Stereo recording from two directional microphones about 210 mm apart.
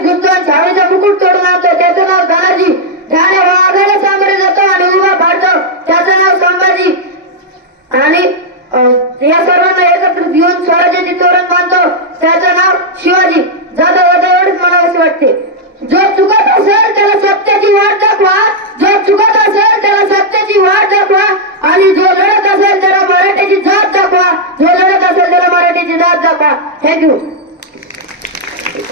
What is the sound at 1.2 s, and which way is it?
Wind instrument, 50° right (ahead or behind).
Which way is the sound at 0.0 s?
50° right (ahead or behind).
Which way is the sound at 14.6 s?
55° right (ahead or behind).